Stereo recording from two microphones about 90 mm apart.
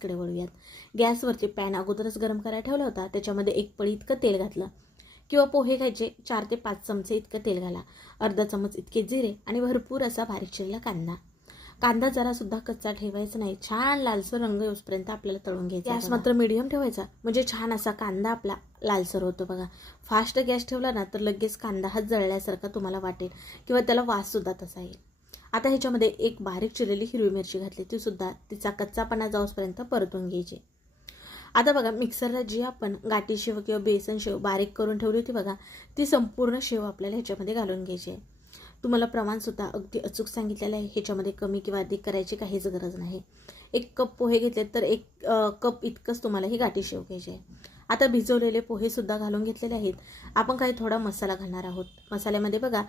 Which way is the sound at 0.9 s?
50° left (ahead or behind).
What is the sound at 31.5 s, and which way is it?
Speech, 40° left (ahead or behind).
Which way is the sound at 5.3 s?
40° left (ahead or behind).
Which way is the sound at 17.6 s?
40° left (ahead or behind).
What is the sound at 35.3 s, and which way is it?
A woman's voice, 40° left (ahead or behind).